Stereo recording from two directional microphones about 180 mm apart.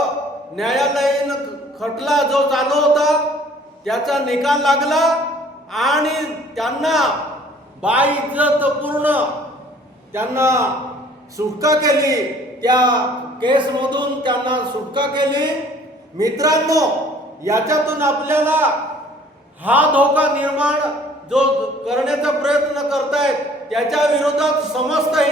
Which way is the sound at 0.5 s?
Centre (ahead or behind).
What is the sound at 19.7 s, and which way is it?
A man's voice, 10° right (ahead or behind).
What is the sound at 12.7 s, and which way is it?
A man's voice, 25° right (ahead or behind).